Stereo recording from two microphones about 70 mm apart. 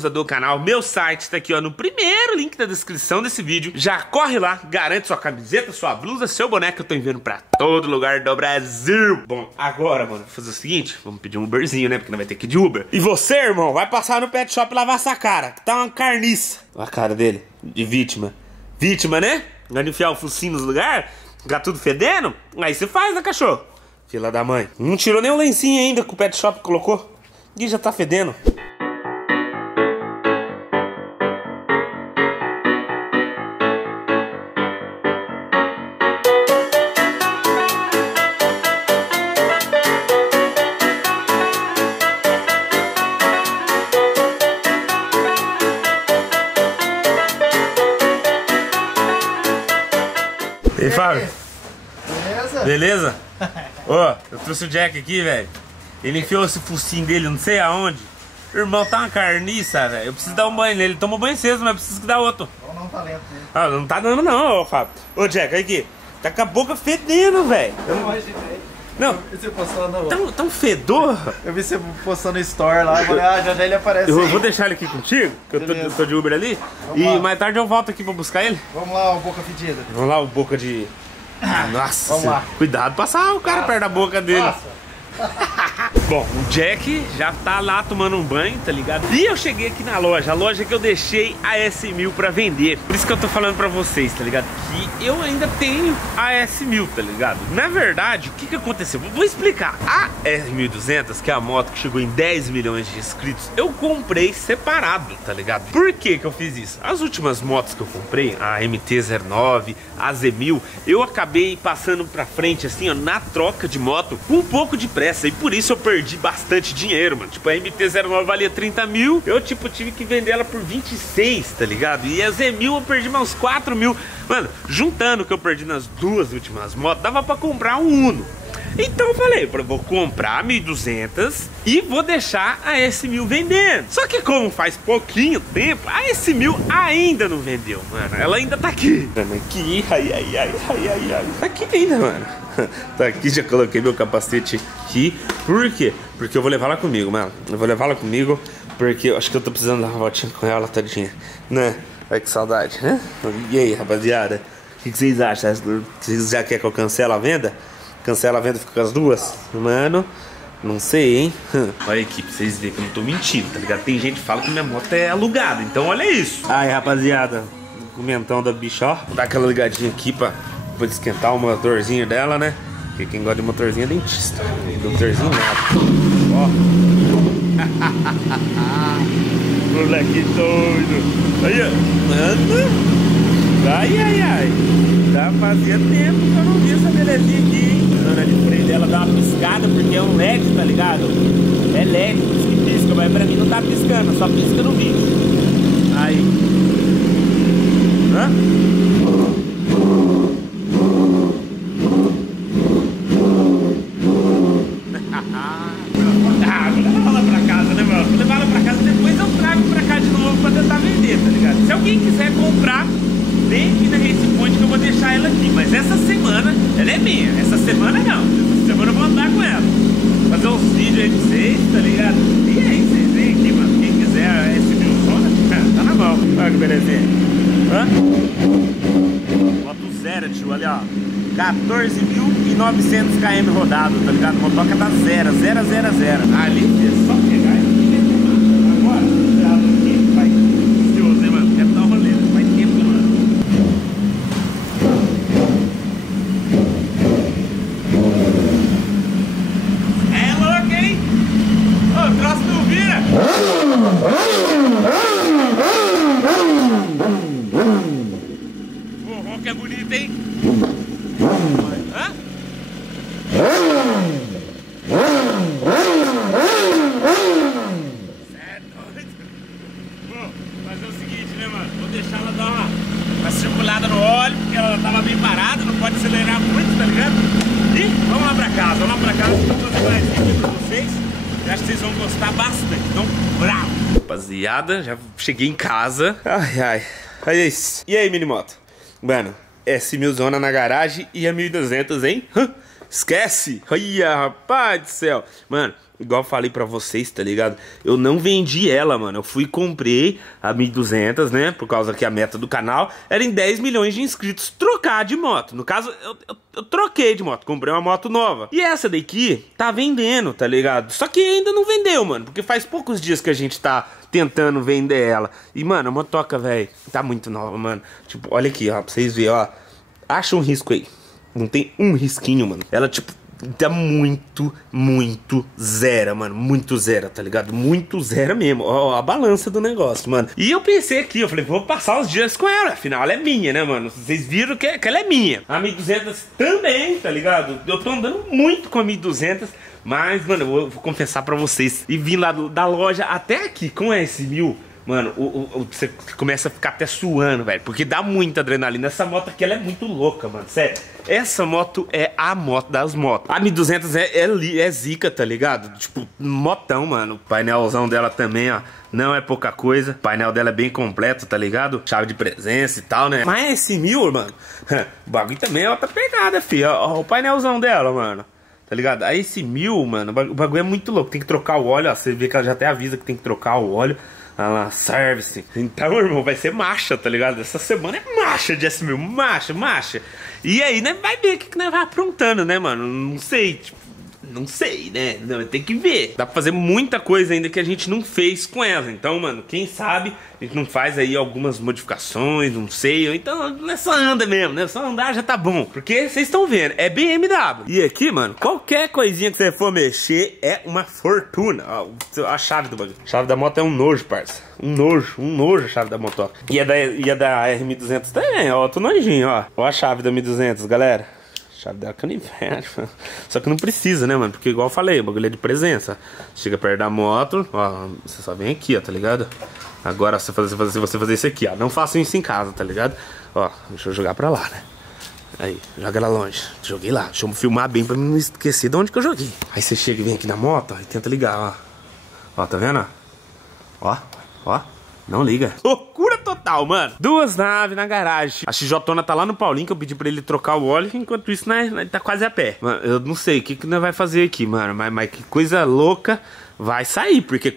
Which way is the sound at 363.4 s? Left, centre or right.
Left.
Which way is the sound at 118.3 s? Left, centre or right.
Centre.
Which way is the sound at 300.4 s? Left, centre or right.
Left.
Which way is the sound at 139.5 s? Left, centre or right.
Centre.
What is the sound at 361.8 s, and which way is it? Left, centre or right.
Speech, centre.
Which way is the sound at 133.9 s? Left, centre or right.
Centre.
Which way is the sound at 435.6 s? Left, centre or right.
Centre.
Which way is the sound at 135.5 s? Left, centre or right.
Centre.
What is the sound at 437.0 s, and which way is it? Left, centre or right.
Speech, right.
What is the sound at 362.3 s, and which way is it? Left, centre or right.
Speech, centre.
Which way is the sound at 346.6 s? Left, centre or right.
Centre.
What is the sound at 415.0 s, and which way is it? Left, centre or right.
Speech, centre.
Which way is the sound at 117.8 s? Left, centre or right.
Centre.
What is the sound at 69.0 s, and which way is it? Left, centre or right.
A man's voice, left.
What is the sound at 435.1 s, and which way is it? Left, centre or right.
Speech, left.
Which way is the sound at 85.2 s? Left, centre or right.
Centre.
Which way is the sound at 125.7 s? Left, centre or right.
Centre.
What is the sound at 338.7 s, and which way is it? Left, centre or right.
Speech, centre.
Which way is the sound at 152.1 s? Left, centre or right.
Centre.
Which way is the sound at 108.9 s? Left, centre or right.
Centre.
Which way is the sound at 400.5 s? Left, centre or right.
Left.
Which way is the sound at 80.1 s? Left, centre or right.
Centre.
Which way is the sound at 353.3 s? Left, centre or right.
Centre.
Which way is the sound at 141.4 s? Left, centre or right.
Centre.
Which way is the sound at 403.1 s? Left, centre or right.
Centre.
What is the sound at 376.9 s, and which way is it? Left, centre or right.
Speech, centre.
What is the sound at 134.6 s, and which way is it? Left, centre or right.
Speech, centre.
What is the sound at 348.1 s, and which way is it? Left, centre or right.
Speech, centre.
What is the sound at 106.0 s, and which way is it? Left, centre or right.
Speech, centre.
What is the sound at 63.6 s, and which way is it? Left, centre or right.
Speech, centre.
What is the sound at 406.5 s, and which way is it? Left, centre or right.
Speech, right.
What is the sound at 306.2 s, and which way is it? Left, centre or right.
Speech, centre.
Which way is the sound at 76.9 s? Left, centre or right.
Centre.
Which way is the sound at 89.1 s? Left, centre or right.
Centre.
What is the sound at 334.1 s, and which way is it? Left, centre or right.
Speech, centre.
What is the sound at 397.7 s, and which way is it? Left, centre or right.
Speech, left.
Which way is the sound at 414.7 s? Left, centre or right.
Right.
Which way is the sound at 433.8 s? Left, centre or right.
Left.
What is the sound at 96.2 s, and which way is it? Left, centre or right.
Speech, centre.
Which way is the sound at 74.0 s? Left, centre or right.
Left.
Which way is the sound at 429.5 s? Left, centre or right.
Left.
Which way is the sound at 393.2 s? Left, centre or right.
Centre.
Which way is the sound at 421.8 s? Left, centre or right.
Centre.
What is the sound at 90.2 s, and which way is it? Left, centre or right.
Speech, centre.